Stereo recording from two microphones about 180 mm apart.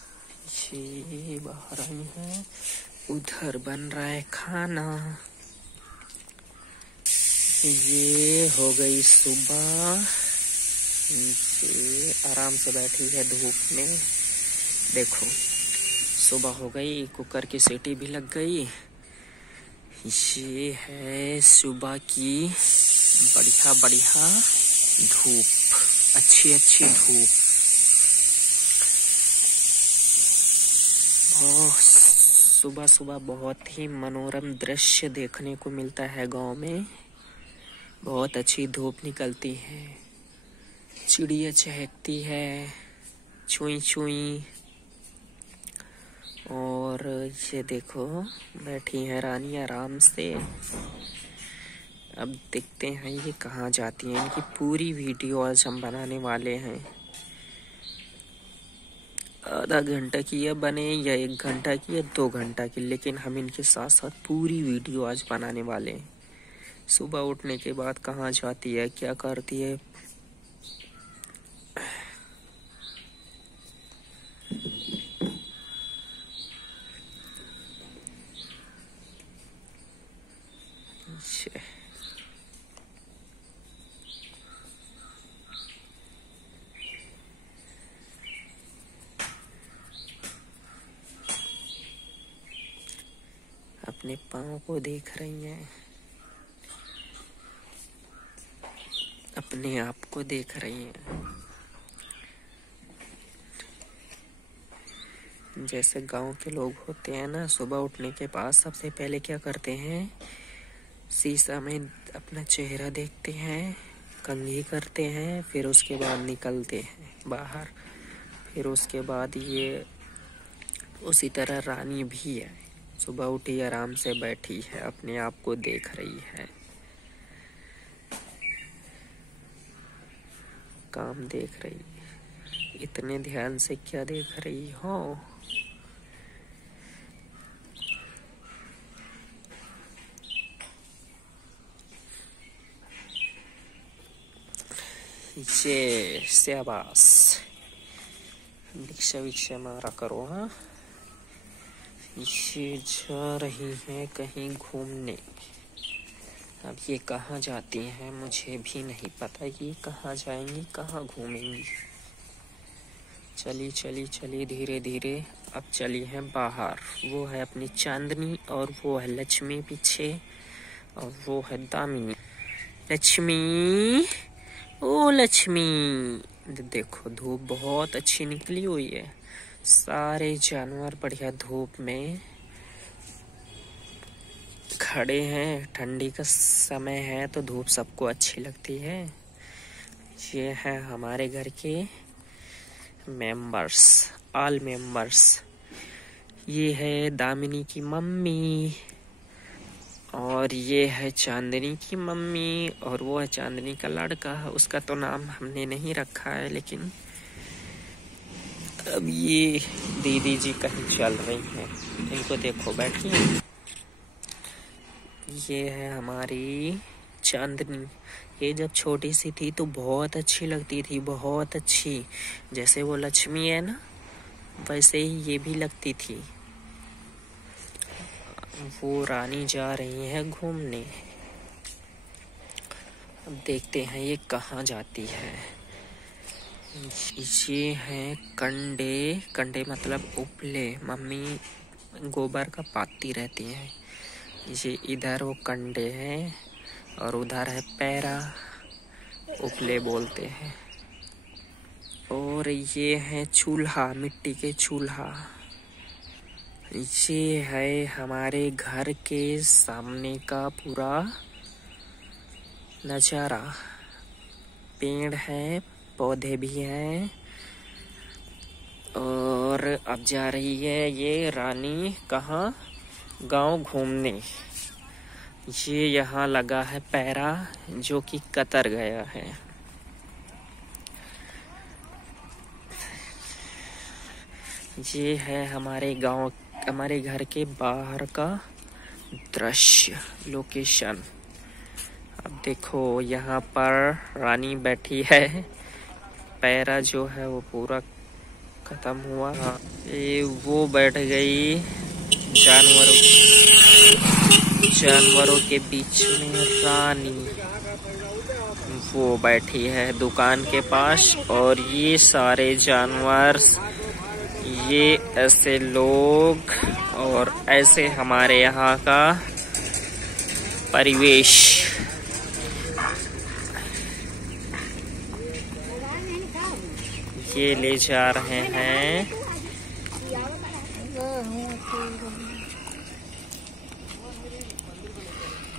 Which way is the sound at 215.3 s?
Centre (ahead or behind).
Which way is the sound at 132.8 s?
Centre (ahead or behind).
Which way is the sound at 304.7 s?
Centre (ahead or behind).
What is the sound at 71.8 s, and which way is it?
Whispering, centre (ahead or behind).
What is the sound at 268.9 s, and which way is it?
Speech, centre (ahead or behind).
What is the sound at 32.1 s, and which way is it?
Speech, centre (ahead or behind).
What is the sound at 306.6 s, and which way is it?
Mantra, 5° left (ahead or behind).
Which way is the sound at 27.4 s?
60° right (ahead or behind).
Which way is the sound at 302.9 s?
45° left (ahead or behind).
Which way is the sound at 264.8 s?
Centre (ahead or behind).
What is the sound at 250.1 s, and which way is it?
Speech, 5° left (ahead or behind).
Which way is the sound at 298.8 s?
5° left (ahead or behind).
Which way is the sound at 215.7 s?
Centre (ahead or behind).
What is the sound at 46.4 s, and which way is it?
Speech, centre (ahead or behind).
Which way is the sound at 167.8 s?
Centre (ahead or behind).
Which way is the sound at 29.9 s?
35° right (ahead or behind).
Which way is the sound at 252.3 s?
Centre (ahead or behind).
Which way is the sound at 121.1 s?
Centre (ahead or behind).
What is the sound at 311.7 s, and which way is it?
Speech, 5° left (ahead or behind).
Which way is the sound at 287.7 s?
5° left (ahead or behind).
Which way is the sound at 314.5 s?
5° left (ahead or behind).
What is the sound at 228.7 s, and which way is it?
Speech, centre (ahead or behind).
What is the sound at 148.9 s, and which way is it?
Speech, centre (ahead or behind).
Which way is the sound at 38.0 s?
Centre (ahead or behind).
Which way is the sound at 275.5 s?
Centre (ahead or behind).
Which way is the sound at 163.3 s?
Centre (ahead or behind).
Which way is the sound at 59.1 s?
5° left (ahead or behind).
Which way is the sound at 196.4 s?
5° left (ahead or behind).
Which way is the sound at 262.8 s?
5° left (ahead or behind).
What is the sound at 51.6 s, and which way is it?
Speech, centre (ahead or behind).